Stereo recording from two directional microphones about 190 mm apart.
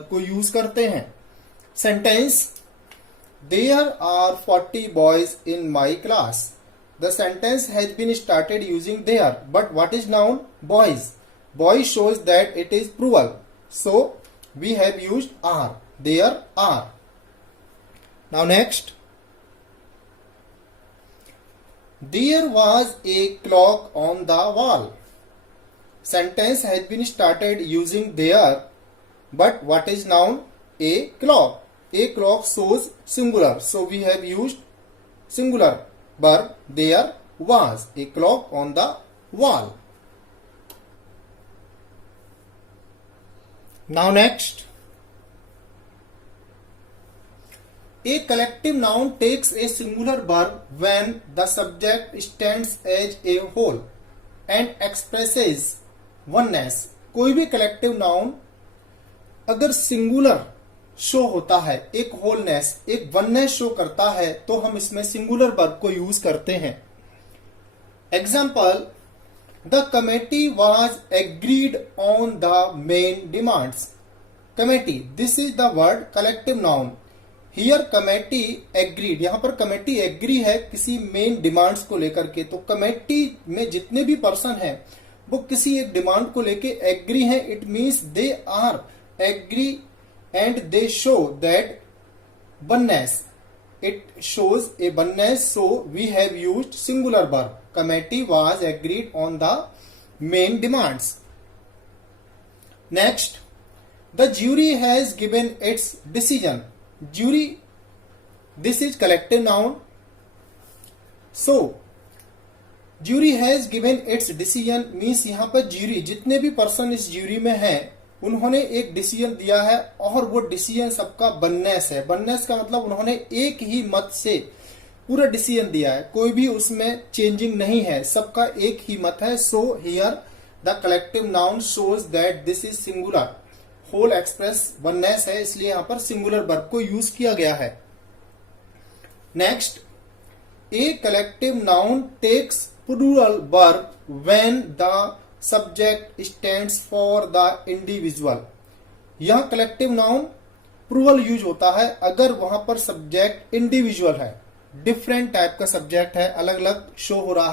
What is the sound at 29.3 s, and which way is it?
Speech, 45° left (ahead or behind).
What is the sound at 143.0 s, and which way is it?
Speech, 45° left (ahead or behind).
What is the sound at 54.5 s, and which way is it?
Speech, 45° left (ahead or behind).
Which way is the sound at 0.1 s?
50° left (ahead or behind).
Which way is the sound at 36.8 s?
50° left (ahead or behind).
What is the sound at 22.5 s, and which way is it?
Speech, 50° left (ahead or behind).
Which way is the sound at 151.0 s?
45° left (ahead or behind).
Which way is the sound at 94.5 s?
45° left (ahead or behind).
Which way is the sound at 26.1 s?
50° left (ahead or behind).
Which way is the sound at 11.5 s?
45° left (ahead or behind).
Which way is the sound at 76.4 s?
45° left (ahead or behind).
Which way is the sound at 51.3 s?
45° left (ahead or behind).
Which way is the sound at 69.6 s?
45° left (ahead or behind).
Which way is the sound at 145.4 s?
45° left (ahead or behind).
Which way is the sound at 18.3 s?
45° left (ahead or behind).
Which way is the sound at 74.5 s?
45° left (ahead or behind).